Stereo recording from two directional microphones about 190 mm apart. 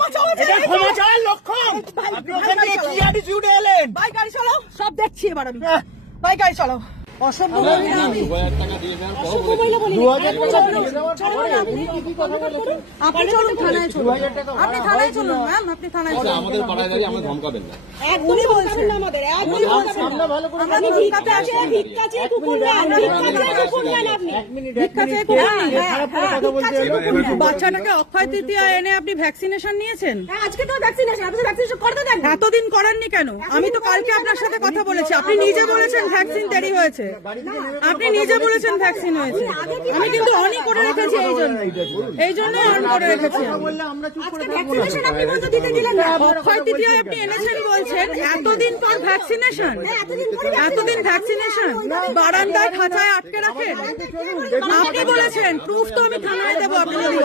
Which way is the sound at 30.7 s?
10° left (ahead or behind).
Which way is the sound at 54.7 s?
50° left (ahead or behind).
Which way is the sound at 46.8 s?
50° left (ahead or behind).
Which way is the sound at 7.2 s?
50° left (ahead or behind).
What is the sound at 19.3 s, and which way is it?
Speech, 30° left (ahead or behind).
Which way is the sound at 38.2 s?
60° left (ahead or behind).